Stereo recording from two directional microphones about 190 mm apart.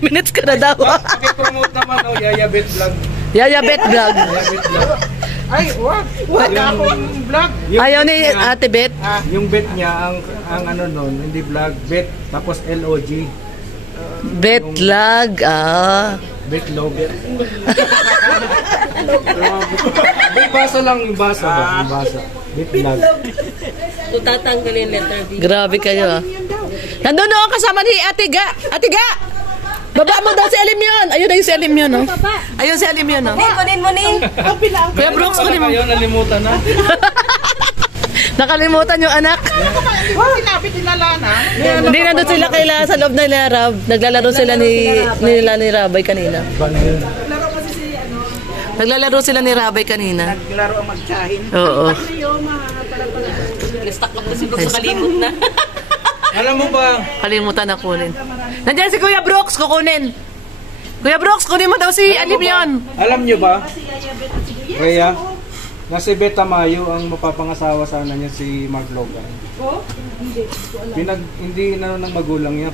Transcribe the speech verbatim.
Minutes ka na daw. Pag-promote naman, oh, Yaya Bet Vlog. Yaya Bet Vlog. Yaya Bet Vlog. Ay, wag. Wag akong vlog. Ayaw ni Ate Bet? Ah, yung bet niya, ang ang ano nun, hindi vlog, bet, tapos L O G. Bet Vlog, ah. Bet Log. Bet basa lang yung basa ba? Yung basa. Bet Vlog. Kung tatanggalin letter B. Grabe kayo ah. Nandun doon kasama ni Ate Ga. Ate Ga! Baba mo daw si Elim yun. Ayun na yung si Elim yun, no? Ayun si Elim yun, no? Hey, kunin mo ni. Kuya Brooks, kunin mo. Ayun, nalimutan na. Nakalimutan yung anak. Sinapit nila na. Hindi nandun sila kaila sa loob na nila Rab. Naglalaro sila ni nila ni Rabay kanina. Naglaro kasi si ano. Naglalaro sila ni Rabay kanina. Naglaro ang magkahin. Oo. Nag-stack up na si Brooks sa kalimut na. Alam mo ba? Kalimutan na kunin. Nandiyan si Kuya Brooks, kukunin. Kuya Brooks, kunin mo daw si Alim yun. Alam nyo ba? Kaya, nasi Beta Mayo ang mapapangasawa sana niya si Mark Logan. Oh? Hindi. Pinag, hindi na ng magulang niya.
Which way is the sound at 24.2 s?
60° left (ahead or behind).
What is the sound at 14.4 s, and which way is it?
Speech, 15° left (ahead or behind).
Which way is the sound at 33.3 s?
20° left (ahead or behind).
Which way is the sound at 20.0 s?
60° left (ahead or behind).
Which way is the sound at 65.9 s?
30° left (ahead or behind).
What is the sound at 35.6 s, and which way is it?
A woman's voice, 55° left (ahead or behind).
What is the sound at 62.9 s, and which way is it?
A man's voice, 50° left (ahead or behind).